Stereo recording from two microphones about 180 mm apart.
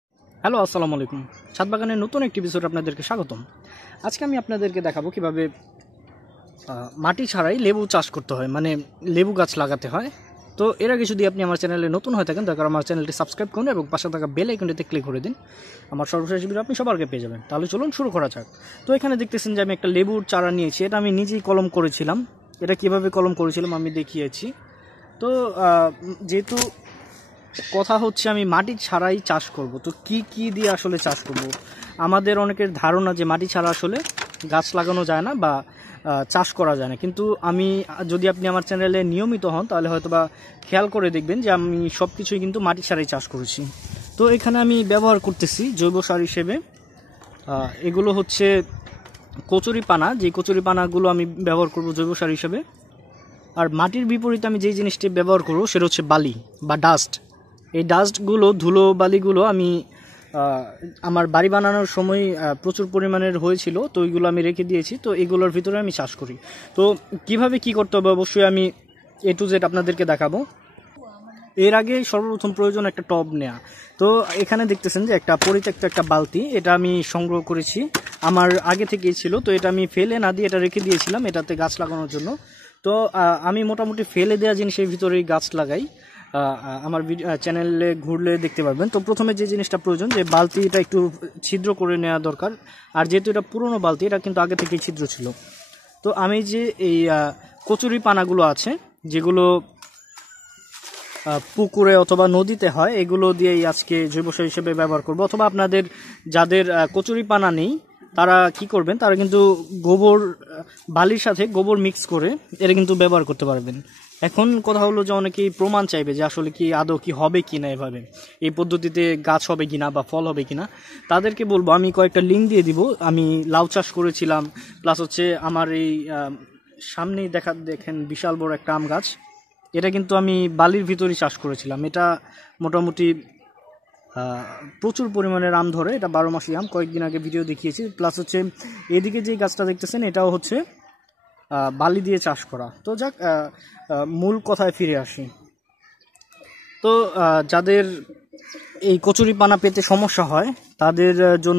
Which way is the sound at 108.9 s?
20° left (ahead or behind).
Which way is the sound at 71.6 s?
10° left (ahead or behind).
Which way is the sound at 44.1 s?
40° left (ahead or behind).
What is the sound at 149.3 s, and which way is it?
Speech, 25° left (ahead or behind).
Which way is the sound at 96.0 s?
10° left (ahead or behind).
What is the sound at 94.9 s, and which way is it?
Speech, 20° left (ahead or behind).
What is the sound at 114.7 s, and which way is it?
Speech, 15° left (ahead or behind).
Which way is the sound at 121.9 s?
30° left (ahead or behind).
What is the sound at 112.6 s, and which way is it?
Speech, 40° left (ahead or behind).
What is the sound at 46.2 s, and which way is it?
Speech, 10° left (ahead or behind).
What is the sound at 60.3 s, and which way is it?
Speech, 10° left (ahead or behind).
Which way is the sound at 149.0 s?
40° left (ahead or behind).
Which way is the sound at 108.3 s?
Centre (ahead or behind).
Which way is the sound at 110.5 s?
5° left (ahead or behind).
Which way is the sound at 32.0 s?
10° left (ahead or behind).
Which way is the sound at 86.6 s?
5° left (ahead or behind).